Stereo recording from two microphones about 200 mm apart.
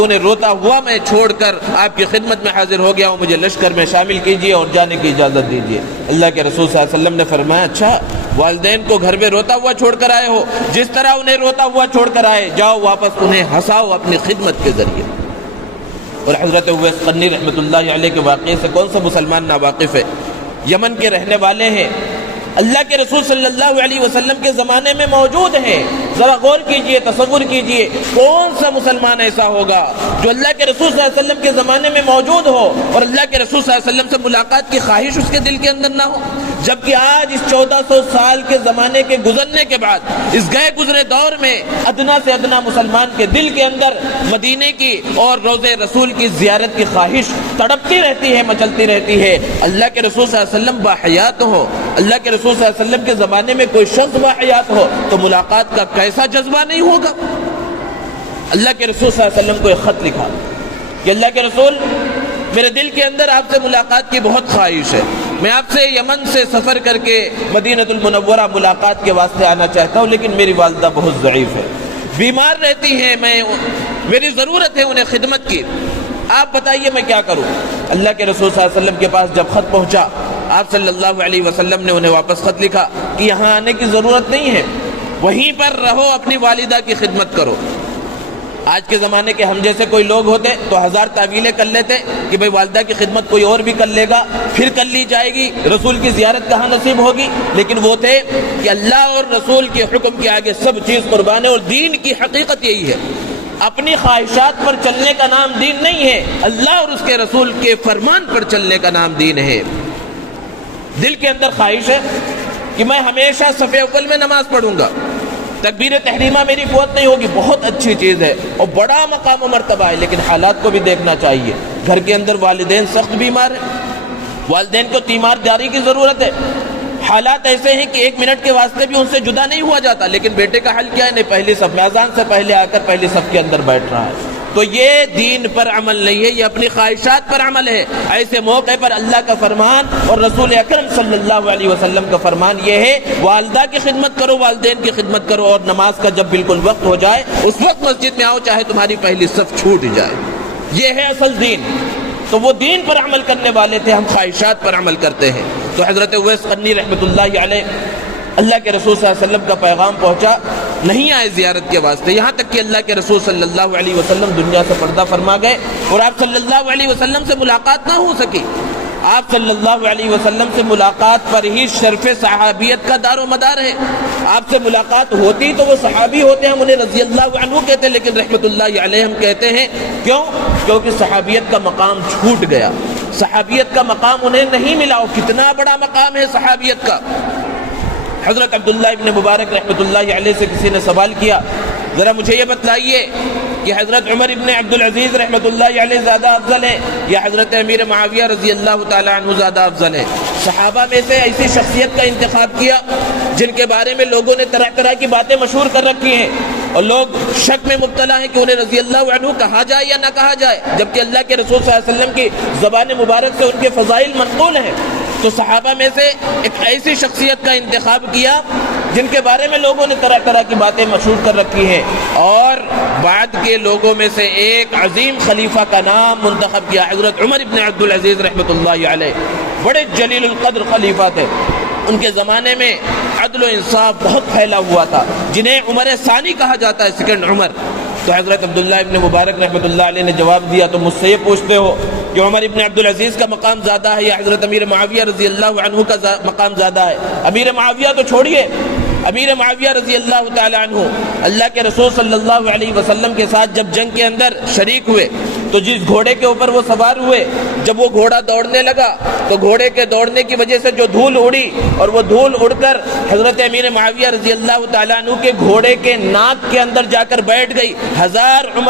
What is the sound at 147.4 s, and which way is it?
A man's voice, 50° right (ahead or behind).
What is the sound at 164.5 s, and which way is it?
A man's voice, 30° right (ahead or behind).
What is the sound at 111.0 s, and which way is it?
A man's voice, 45° right (ahead or behind).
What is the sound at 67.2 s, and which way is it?
A man's voice, 40° right (ahead or behind).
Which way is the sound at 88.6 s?
45° right (ahead or behind).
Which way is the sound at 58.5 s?
45° right (ahead or behind).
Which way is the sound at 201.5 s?
45° right (ahead or behind).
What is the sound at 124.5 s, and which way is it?
A man's voice, 40° right (ahead or behind).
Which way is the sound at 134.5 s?
35° right (ahead or behind).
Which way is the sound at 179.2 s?
45° right (ahead or behind).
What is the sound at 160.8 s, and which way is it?
A man's voice, 45° right (ahead or behind).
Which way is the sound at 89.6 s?
35° right (ahead or behind).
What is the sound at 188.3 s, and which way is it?
A man's voice, 45° right (ahead or behind).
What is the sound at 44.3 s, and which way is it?
Speech, 45° right (ahead or behind).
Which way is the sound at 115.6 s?
40° right (ahead or behind).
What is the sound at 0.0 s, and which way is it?
A man's voice, 35° right (ahead or behind).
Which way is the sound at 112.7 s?
35° right (ahead or behind).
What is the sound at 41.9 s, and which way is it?
A man's voice, 35° right (ahead or behind).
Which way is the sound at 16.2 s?
40° right (ahead or behind).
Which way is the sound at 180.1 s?
35° right (ahead or behind).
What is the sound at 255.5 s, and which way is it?
A man's voice, 35° right (ahead or behind).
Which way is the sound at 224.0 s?
50° right (ahead or behind).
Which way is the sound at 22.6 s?
35° right (ahead or behind).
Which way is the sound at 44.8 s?
45° right (ahead or behind).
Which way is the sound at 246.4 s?
40° right (ahead or behind).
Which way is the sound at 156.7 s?
35° right (ahead or behind).